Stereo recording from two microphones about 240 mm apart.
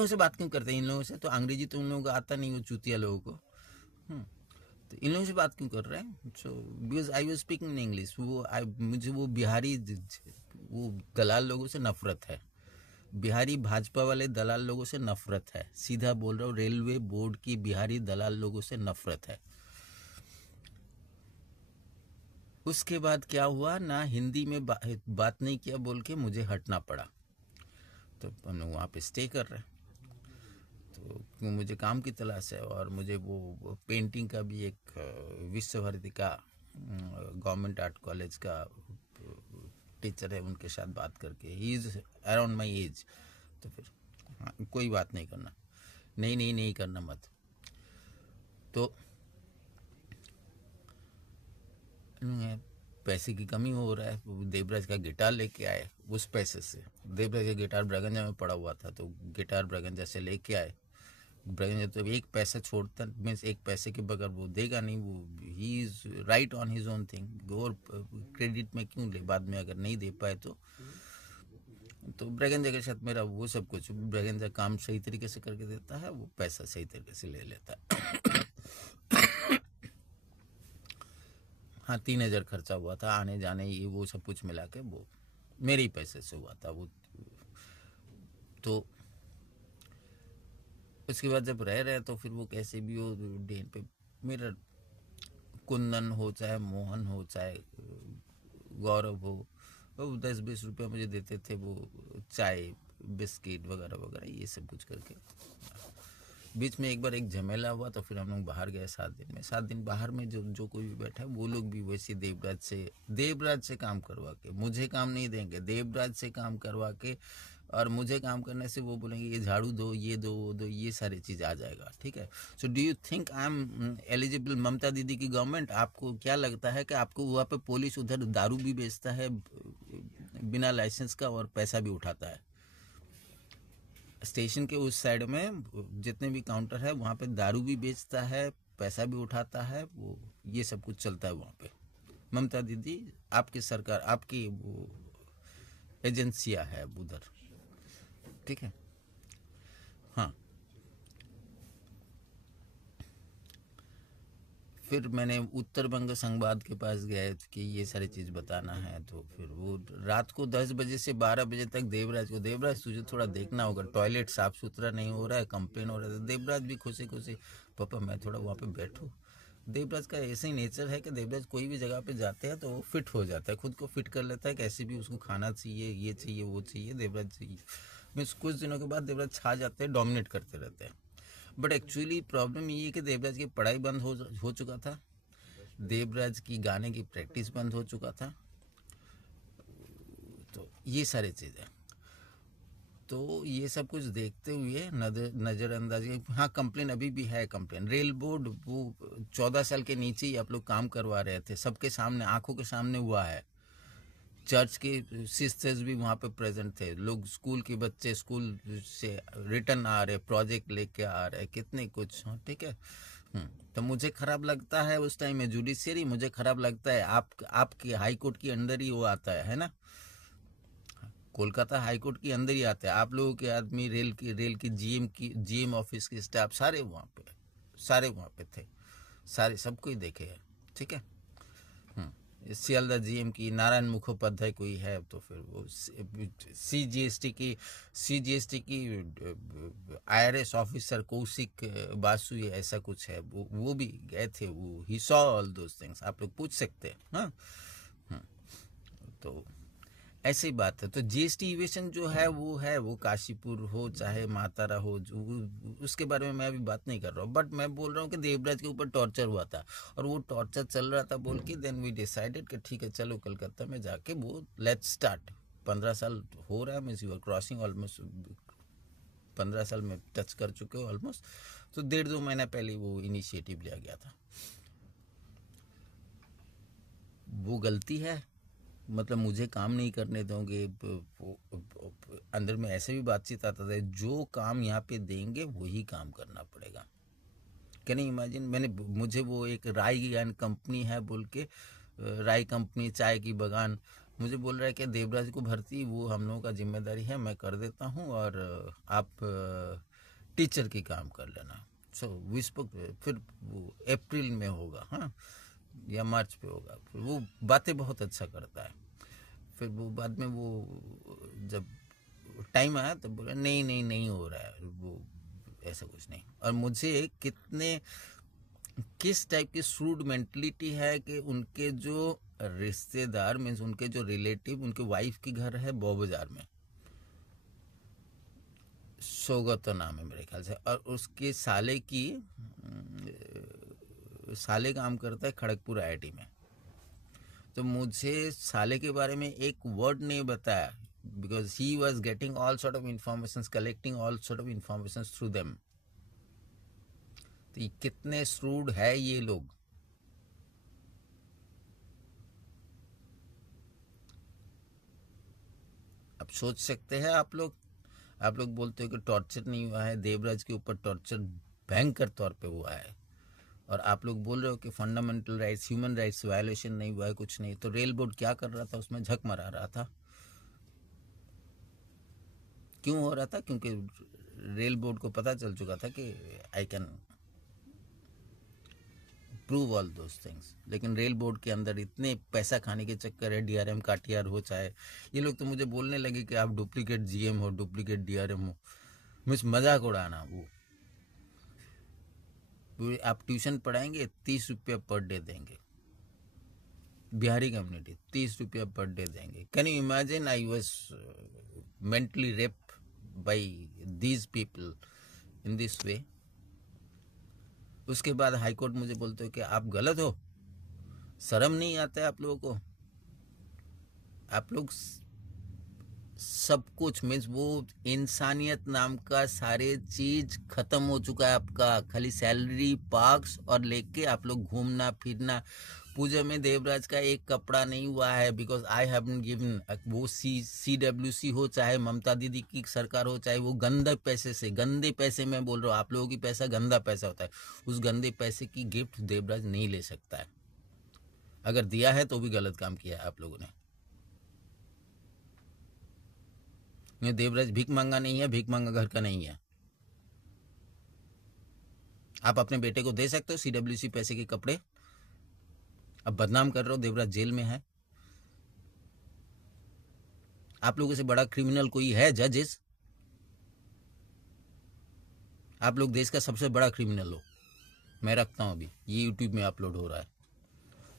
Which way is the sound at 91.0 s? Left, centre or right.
Right.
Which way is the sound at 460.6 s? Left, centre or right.
Right.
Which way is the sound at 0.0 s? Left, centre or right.
Right.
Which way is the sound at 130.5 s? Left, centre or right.
Right.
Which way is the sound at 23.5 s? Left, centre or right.
Right.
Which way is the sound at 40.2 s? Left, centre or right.
Right.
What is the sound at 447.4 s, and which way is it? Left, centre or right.
Speech, right.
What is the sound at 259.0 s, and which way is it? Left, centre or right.
Speech, right.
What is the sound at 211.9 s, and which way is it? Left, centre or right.
Speech, right.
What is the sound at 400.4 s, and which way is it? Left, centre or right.
Speech, right.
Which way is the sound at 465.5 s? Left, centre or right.
Right.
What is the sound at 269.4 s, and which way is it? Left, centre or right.
Speech, right.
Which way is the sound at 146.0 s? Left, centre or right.
Right.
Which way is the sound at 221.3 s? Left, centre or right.
Right.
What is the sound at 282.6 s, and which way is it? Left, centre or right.
A man's voice, right.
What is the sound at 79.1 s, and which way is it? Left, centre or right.
Throat clearing, right.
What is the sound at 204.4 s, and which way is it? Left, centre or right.
Speech, right.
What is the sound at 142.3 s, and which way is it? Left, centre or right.
Speech, right.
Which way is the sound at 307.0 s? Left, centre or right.
Right.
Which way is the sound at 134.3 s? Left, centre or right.
Right.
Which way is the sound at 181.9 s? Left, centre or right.
Right.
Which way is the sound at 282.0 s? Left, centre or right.
Right.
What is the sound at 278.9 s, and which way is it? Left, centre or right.
Speech, right.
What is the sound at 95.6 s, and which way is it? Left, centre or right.
Speech, right.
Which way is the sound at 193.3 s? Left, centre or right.
Right.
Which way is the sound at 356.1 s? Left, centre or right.
Right.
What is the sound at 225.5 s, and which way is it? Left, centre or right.
Speech, right.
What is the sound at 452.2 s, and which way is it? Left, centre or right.
Speech, right.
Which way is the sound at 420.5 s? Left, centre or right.
Right.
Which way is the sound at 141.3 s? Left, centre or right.
Right.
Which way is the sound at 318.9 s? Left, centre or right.
Right.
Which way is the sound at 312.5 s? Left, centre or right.
Right.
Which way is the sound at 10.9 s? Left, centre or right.
Right.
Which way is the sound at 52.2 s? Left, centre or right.
Right.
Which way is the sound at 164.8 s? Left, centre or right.
Right.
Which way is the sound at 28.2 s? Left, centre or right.
Right.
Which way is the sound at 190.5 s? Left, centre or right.
Right.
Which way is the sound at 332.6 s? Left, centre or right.
Right.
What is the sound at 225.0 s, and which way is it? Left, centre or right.
Speech, centre.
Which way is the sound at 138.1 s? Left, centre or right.
Right.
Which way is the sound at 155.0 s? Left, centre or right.
Right.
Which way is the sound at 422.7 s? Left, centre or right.
Right.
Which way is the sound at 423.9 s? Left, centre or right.
Right.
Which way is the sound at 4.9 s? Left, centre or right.
Right.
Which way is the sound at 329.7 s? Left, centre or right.
Right.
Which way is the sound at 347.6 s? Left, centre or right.
Right.